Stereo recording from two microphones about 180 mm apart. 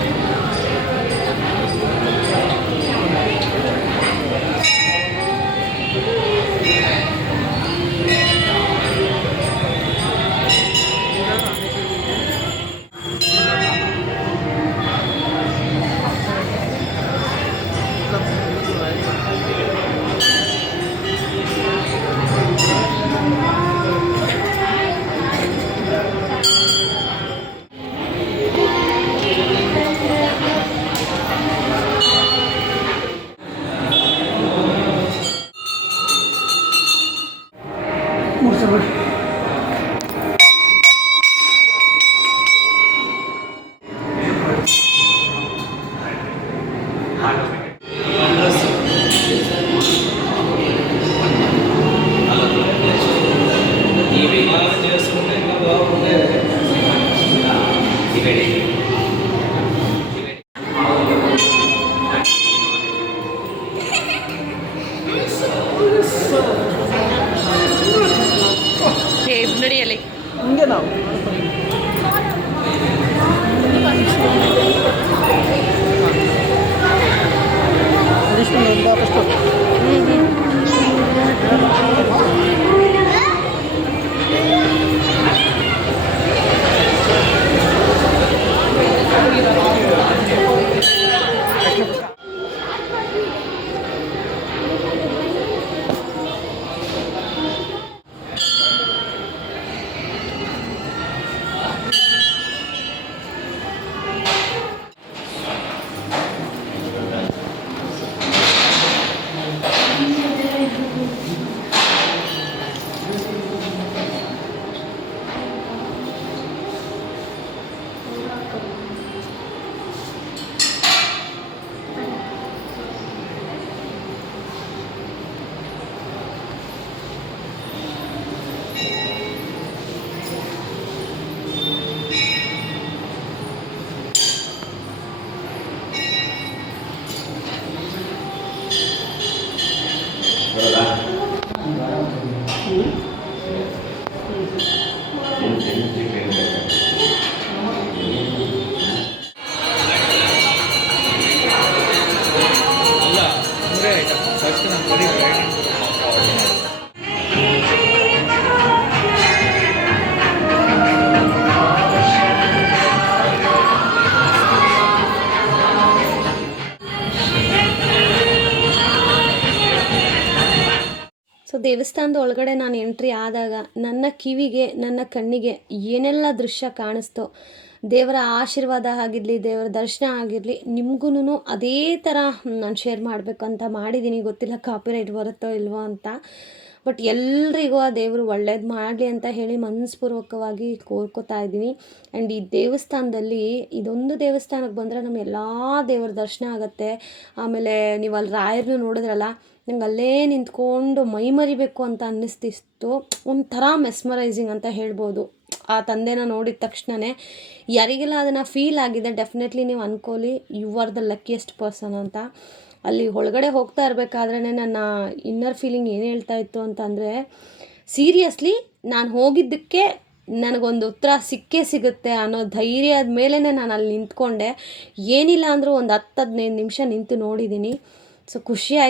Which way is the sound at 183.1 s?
25° right (ahead or behind).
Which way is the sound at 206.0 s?
25° right (ahead or behind).